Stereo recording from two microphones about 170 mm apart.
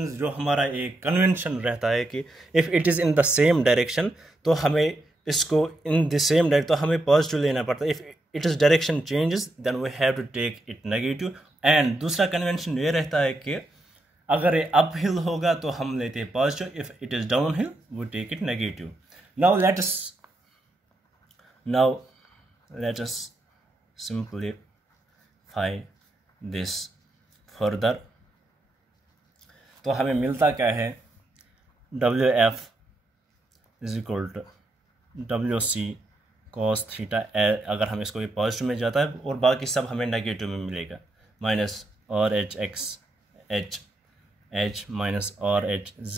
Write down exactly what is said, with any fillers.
जो हमारा एक कन्वेंशन रहता है कि if it is in the same direction तो हमें इसको इन द सेम डायरेक्शन तो हमें पॉजिटिव लेना पड़ता है। If it is direction changes then we have to take it negative. And दूसरा कन्वेंशन ये रहता है कि अगर ये अप हिल होगा तो हम लेते हैं positive, if it is down hill we take it negative. Now let us now let us simplify this further. तो हमें मिलता क्या है, W F is equal to W C cos theta, अगर हम इसको पॉजिटिव में जाता है और बाकी सब हमें नेगेटिव में मिलेगा, माइनस और H x H H minus और एच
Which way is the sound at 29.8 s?
Centre (ahead or behind).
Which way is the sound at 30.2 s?
15° right (ahead or behind).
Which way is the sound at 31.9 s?
5° right (ahead or behind).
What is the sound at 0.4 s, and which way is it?
Speech, 5° right (ahead or behind).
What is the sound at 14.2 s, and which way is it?
Speech, 10° right (ahead or behind).